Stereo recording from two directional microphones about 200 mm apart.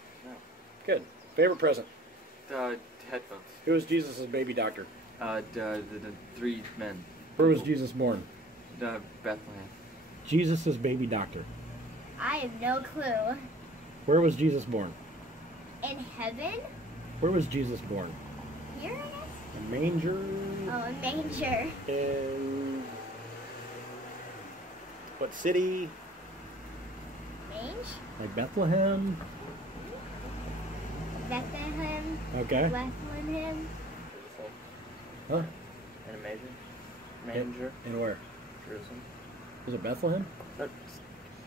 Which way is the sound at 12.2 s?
5° right (ahead or behind).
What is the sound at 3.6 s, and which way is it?
Speech, 55° right (ahead or behind).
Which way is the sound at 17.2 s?
35° right (ahead or behind).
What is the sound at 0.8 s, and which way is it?
Speech, 55° right (ahead or behind).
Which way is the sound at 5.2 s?
5° right (ahead or behind).